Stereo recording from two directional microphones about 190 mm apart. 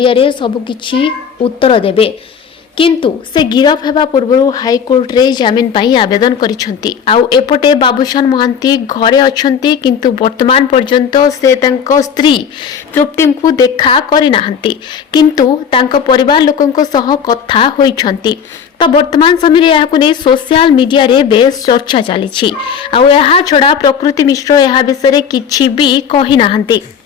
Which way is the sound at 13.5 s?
20° left (ahead or behind).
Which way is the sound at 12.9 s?
10° left (ahead or behind).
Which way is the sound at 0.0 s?
25° left (ahead or behind).